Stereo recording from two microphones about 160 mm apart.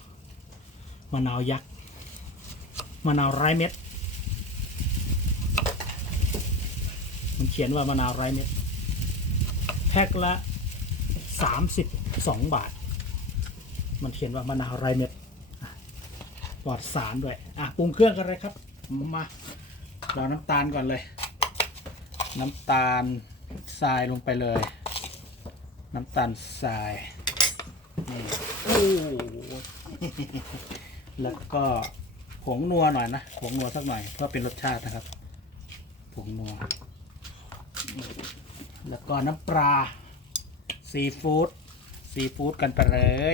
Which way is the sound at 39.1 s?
75° left (ahead or behind).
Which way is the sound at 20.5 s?
70° left (ahead or behind).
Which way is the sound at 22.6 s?
90° left.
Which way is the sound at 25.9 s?
90° left.